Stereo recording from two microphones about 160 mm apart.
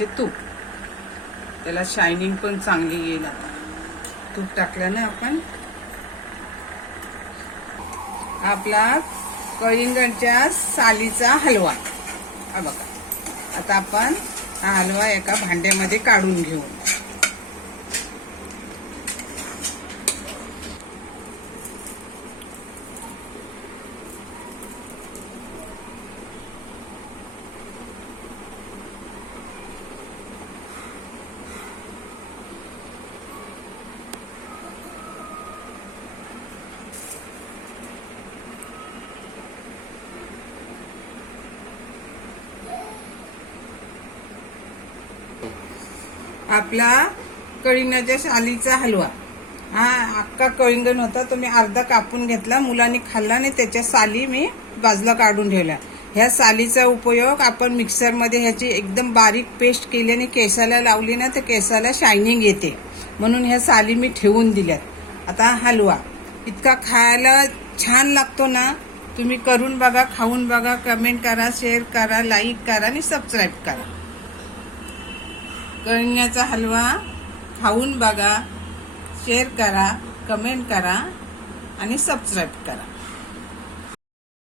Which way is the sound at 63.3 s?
80° left.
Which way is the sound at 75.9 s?
45° left (ahead or behind).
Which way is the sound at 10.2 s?
80° left.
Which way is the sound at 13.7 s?
80° left.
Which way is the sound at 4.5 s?
70° left (ahead or behind).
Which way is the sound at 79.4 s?
40° left (ahead or behind).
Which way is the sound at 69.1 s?
55° left (ahead or behind).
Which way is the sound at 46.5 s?
75° left (ahead or behind).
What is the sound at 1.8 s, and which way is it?
Speech, 90° left.